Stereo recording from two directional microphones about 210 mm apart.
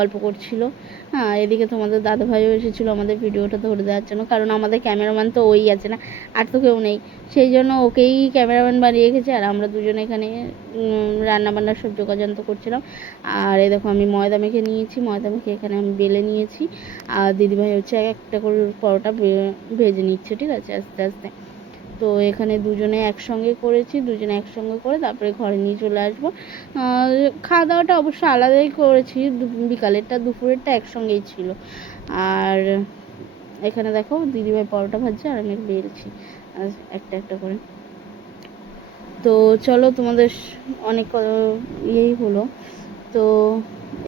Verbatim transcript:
গল্প করছিল। হ্যাঁ, এদিকে তোমাদের দাদাভাইও এসেছিলো আমাদের ভিডিওটা ধরে দেওয়ার জন্য, কারণ আমাদের ক্যামেরাম্যান তো ওই আছে না, আর তো কেউ নেই, সেই জন্য ওকেই ক্যামেরাম্যান বানিয়ে রেখেছে। আর আমরা দুজনে এখানে রান্নাবান্নার সব যোগাযন্ত করছিলাম। আর এই দেখো আমি ময়দা মেখে নিয়েছি, ময়দা মেখে এখানে আমি বেলে নিয়েছি। আর দিদিভাই হচ্ছে একটা করে পরোটা ভেজে নিচ্ছে, ঠিক আছে, আস্তে আস্তে। তো এখানে দুজনে একসঙ্গে করেছি, দুজনে একসঙ্গে করে তারপরে ঘরে নিয়ে চলে আসবো। খাওয়া দাওয়াটা অবশ্য আলাদাই করেছি, বিকালেরটা দুপুরেরটা একসঙ্গেই ছিল। আর এখানে দেখো দিদিভাই পরোটা ভাজছে আর আমি বেলছি একটা একটা করে। তো চলো, তোমাদের অনেক ইয়েই হলো। তো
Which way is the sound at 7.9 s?
5° right (ahead or behind).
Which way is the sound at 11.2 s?
10° right (ahead or behind).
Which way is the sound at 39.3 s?
20° left (ahead or behind).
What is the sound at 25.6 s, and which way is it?
Speech, 10° right (ahead or behind).